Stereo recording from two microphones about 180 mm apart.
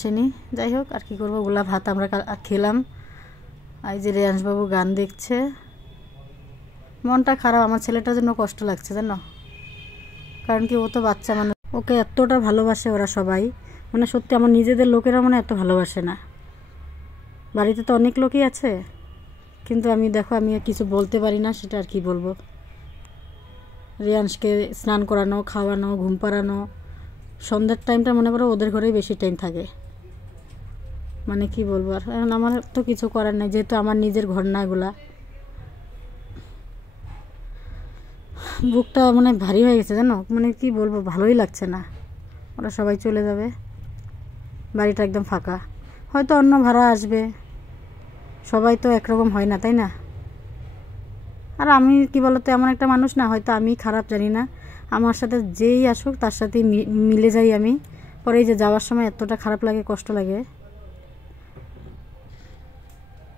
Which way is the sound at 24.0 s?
20° left (ahead or behind).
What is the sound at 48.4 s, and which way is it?
A woman's voice, 15° left (ahead or behind).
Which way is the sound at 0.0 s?
20° left (ahead or behind).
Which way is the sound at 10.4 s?
20° left (ahead or behind).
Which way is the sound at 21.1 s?
20° left (ahead or behind).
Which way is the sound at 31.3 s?
15° left (ahead or behind).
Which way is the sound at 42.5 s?
15° left (ahead or behind).